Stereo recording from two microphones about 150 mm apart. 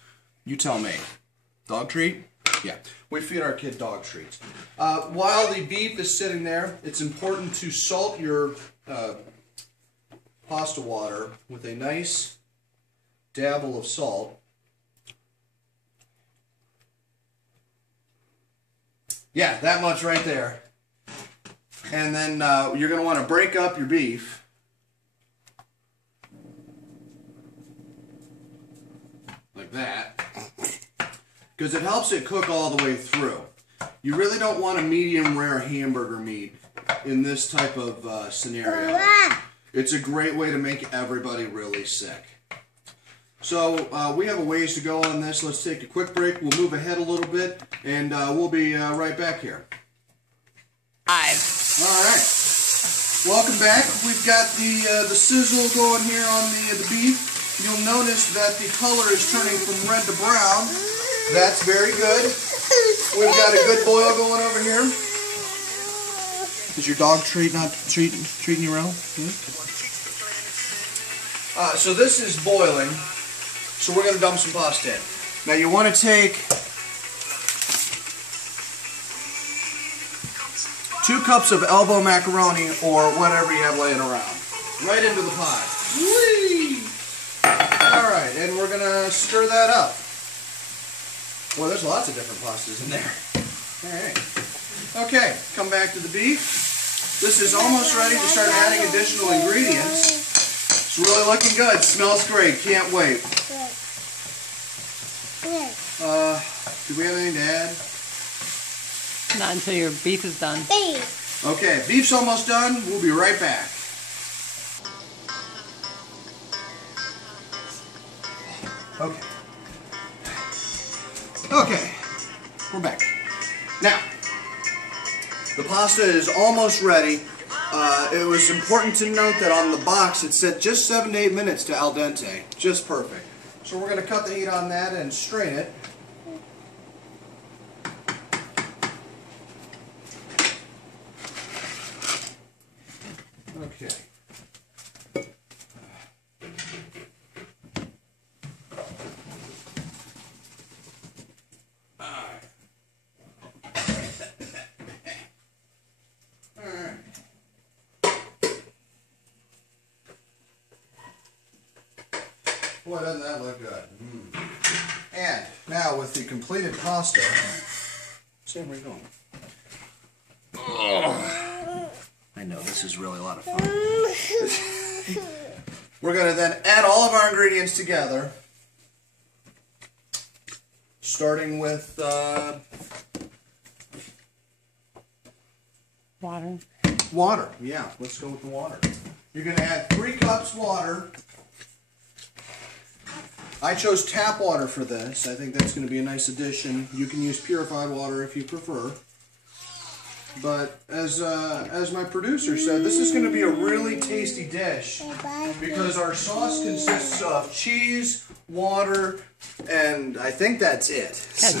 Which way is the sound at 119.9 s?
30° right (ahead or behind).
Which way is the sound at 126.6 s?
10° right (ahead or behind).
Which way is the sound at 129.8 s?
15° right (ahead or behind).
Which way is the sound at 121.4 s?
5° right (ahead or behind).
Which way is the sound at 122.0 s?
30° right (ahead or behind).